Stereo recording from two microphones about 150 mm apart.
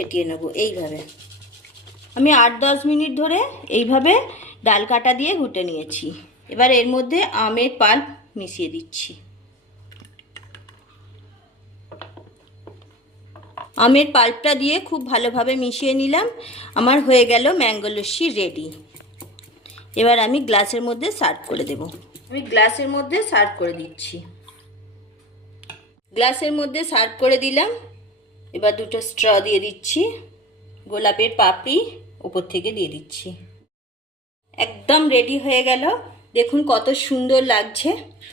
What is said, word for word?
ফেটিয়ে নেব এইভাবে। আমি আট দশ মিনিট ধরে এইভাবে ডাল কাটা দিয়ে ঘুটে নিয়েছি। এবার এর মধ্যে আমের পাল্প মিশিয়ে দিচ্ছি। আমের পাল্পটা দিয়ে খুব ভালোভাবে মিশিয়ে নিলাম। আমার হয়ে গেল ম্যাঙ্গো লস্যি রেডি। এবার আমি গ্লাসের মধ্যে সার্ভ করে দেব। আমি গ্লাসের মধ্যে সার্ভ করে দিচ্ছি। গ্লাসের মধ্যে সার্ভ করে দিলাম। এবার দুটো স্ট্র দিয়ে দিচ্ছি। গোলাপের পাপড়ি উপর থেকে দিয়ে দিচ্ছি। একদম রেডি হয়ে গেল। দেখুন কত সুন্দর লাগছে।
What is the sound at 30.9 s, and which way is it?
A woman's voice, 65° left (ahead or behind).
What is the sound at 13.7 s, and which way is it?
Speech, 45° left (ahead or behind).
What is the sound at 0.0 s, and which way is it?
Speech, 60° left (ahead or behind).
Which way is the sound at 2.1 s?
55° left (ahead or behind).